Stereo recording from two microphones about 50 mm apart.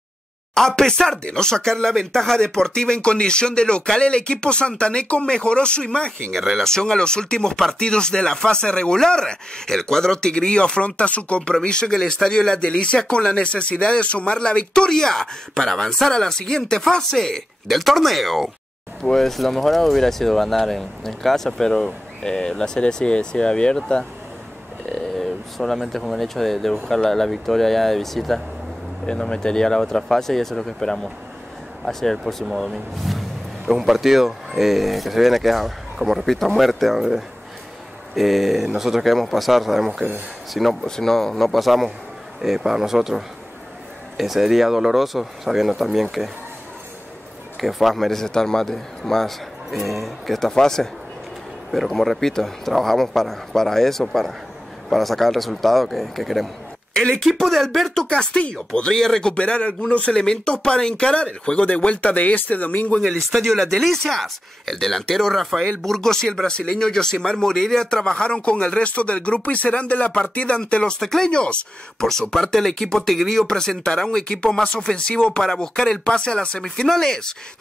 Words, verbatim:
A pesar de no sacar la ventaja deportiva en condición de local, el equipo santaneco mejoró su imagen en relación a los últimos partidos de la fase regular. El cuadro tigrillo afronta su compromiso en el Estadio de las Delicias con la necesidad de sumar la victoria para avanzar a la siguiente fase del torneo. Pues lo mejor hubiera sido ganar en, en casa, pero eh, la serie sigue, sigue abierta, eh, solamente con el hecho de, de buscar la, la victoria ya de visita. Nos metería a la otra fase y eso es lo que esperamos hacer el próximo domingo. Es un partido eh, que se viene que es, como repito, a muerte. Donde, eh, nosotros queremos pasar, sabemos que si no, si no, no pasamos, eh, para nosotros eh, sería doloroso, sabiendo también que, que F A S merece estar más, de, más eh, que esta fase. Pero como repito, trabajamos para, para eso, para, para sacar el resultado que, que queremos. El equipo de Alberto Castillo podría recuperar algunos elementos para encarar el juego de vuelta de este domingo en el Estadio Las Delicias. El delantero Rafael Burgos y el brasileño Yosimar Moreira trabajaron con el resto del grupo y serán de la partida ante los tecleños. Por su parte, el equipo tigrillo presentará un equipo más ofensivo para buscar el pase a las semifinales.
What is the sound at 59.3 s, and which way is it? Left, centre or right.
Speech, left.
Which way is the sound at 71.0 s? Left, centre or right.
Centre.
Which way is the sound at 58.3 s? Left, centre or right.
Left.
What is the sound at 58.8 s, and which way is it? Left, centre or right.
Speech, centre.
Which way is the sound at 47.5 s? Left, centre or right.
Centre.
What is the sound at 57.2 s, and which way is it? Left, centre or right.
Speech, centre.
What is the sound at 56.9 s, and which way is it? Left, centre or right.
Speech, centre.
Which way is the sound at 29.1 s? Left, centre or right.
Centre.